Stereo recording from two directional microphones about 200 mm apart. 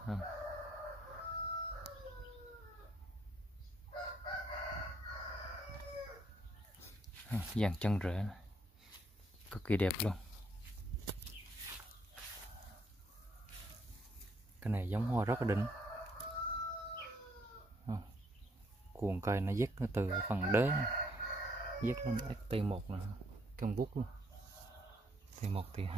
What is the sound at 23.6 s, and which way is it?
Speech, 45° right (ahead or behind).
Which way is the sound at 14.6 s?
10° right (ahead or behind).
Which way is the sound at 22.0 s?
30° right (ahead or behind).